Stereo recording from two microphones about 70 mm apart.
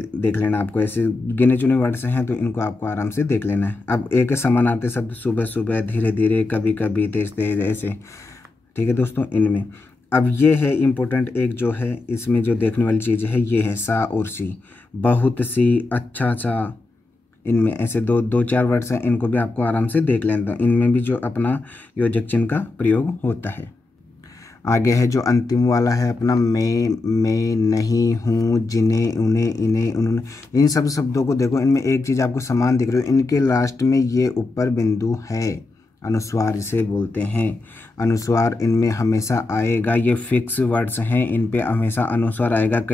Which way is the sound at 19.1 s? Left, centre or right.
Left.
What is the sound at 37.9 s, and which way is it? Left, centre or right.
Speech, left.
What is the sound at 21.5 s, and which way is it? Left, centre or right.
Speech, left.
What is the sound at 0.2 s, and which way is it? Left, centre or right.
Speech, left.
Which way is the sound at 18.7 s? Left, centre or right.
Left.